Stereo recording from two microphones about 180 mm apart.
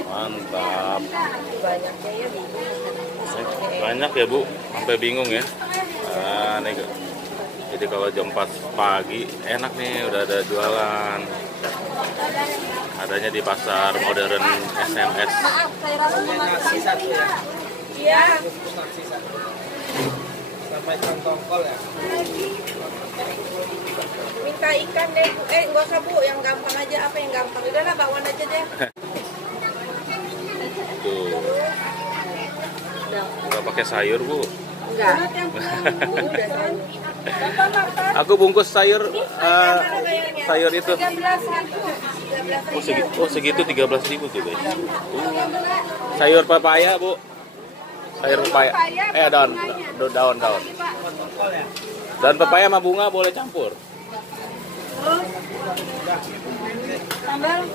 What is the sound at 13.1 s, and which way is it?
Speech, centre (ahead or behind).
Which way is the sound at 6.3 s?
Centre (ahead or behind).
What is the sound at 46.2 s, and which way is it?
Speech, 20° left (ahead or behind).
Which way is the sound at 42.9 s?
5° left (ahead or behind).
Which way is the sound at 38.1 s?
15° left (ahead or behind).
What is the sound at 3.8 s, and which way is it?
Speech, 5° right (ahead or behind).